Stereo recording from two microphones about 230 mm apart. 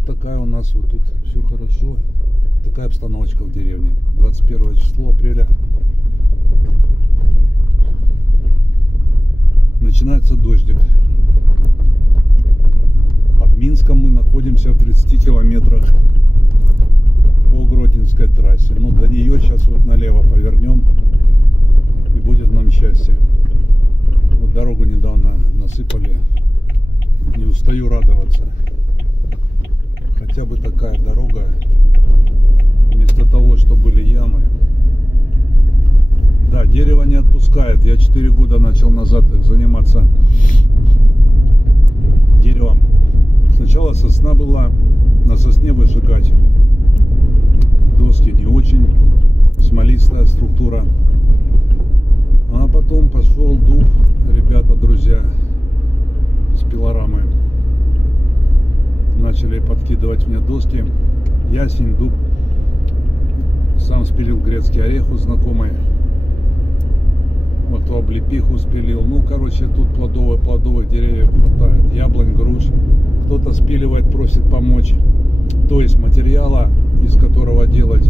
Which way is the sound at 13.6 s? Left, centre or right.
Left.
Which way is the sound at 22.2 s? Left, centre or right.
Left.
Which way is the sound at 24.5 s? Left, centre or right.
Left.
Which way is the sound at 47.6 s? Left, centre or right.
Left.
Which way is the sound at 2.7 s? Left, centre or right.
Left.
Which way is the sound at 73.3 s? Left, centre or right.
Left.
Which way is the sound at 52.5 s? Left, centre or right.
Left.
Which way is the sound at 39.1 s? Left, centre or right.
Left.